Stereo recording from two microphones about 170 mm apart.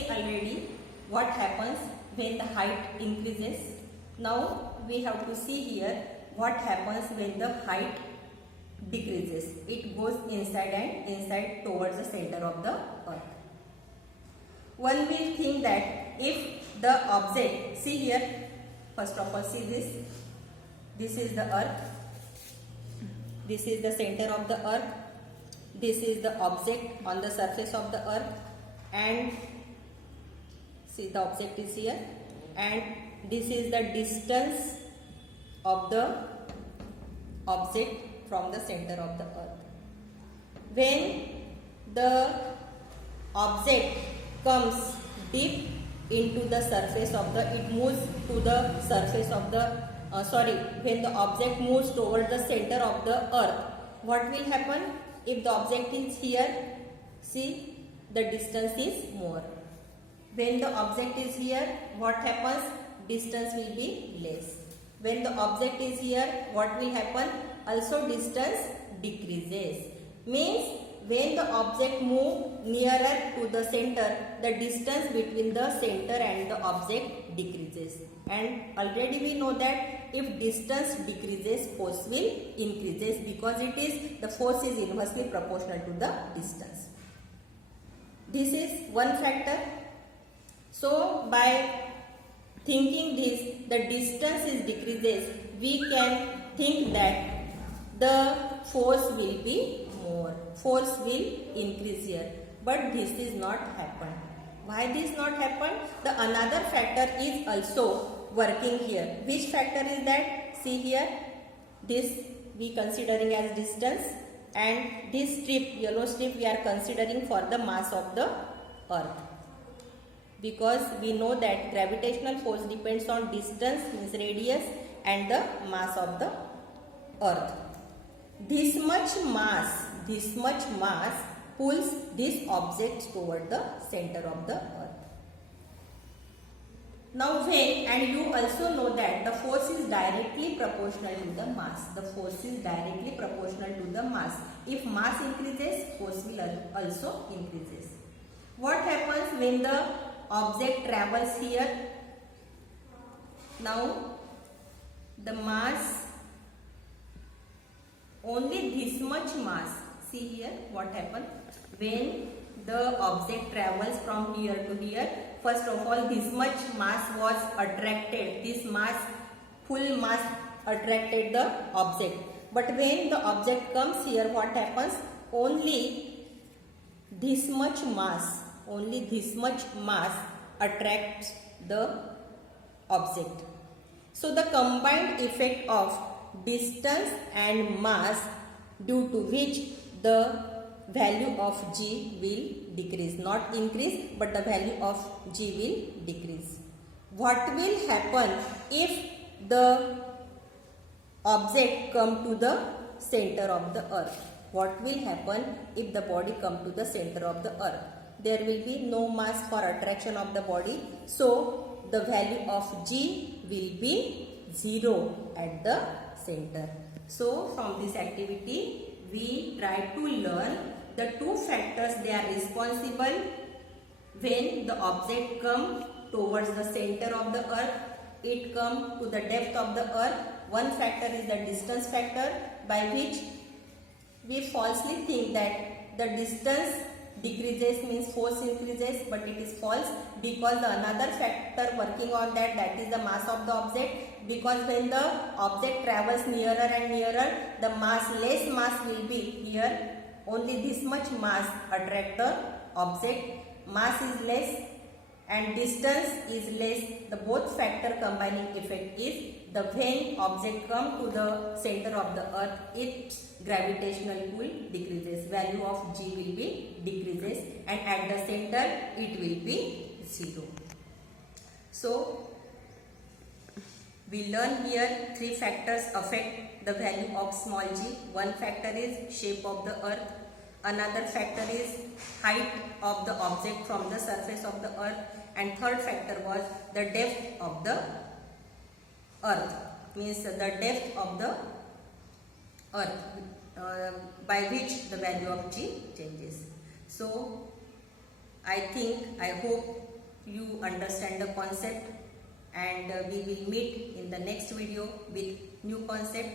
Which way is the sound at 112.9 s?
30° right (ahead or behind).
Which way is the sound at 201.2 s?
20° right (ahead or behind).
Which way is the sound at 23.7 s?
40° right (ahead or behind).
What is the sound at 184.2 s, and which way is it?
A woman's voice, 25° right (ahead or behind).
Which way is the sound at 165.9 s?
10° right (ahead or behind).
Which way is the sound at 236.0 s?
20° right (ahead or behind).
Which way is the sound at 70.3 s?
30° right (ahead or behind).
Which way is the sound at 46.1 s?
25° right (ahead or behind).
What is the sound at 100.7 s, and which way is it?
A woman's voice, 25° right (ahead or behind).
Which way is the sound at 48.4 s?
25° right (ahead or behind).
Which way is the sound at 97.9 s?
25° right (ahead or behind).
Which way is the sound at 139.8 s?
20° right (ahead or behind).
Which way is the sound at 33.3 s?
30° right (ahead or behind).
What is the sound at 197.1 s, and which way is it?
Speech, 25° right (ahead or behind).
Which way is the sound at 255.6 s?
20° right (ahead or behind).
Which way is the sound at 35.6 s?
25° right (ahead or behind).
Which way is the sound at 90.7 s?
25° right (ahead or behind).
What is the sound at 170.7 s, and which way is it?
A woman's voice, 25° right (ahead or behind).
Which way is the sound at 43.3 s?
25° right (ahead or behind).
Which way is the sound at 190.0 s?
30° right (ahead or behind).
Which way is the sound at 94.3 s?
25° right (ahead or behind).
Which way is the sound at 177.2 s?
25° right (ahead or behind).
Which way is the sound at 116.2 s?
25° right (ahead or behind).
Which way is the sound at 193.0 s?
25° right (ahead or behind).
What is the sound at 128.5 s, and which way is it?
A woman's voice, 20° right (ahead or behind).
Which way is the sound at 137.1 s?
20° right (ahead or behind).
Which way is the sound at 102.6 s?
20° right (ahead or behind).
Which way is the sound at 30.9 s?
30° right (ahead or behind).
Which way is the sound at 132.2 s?
25° right (ahead or behind).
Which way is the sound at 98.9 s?
25° right (ahead or behind).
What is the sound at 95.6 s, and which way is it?
A woman's voice, 25° right (ahead or behind).